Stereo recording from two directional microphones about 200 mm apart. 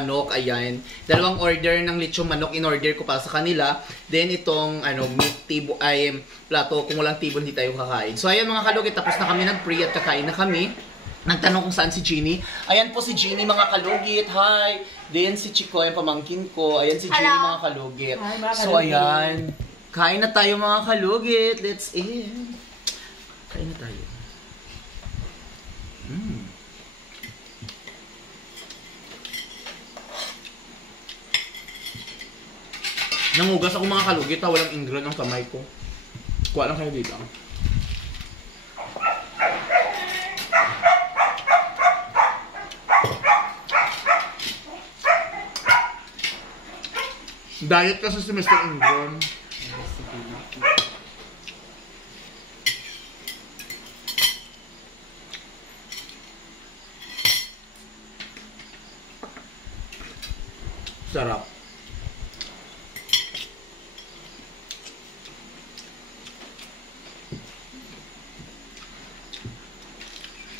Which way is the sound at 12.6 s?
30° right (ahead or behind).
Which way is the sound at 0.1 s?
Centre (ahead or behind).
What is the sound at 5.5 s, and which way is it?
A man's voice, centre (ahead or behind).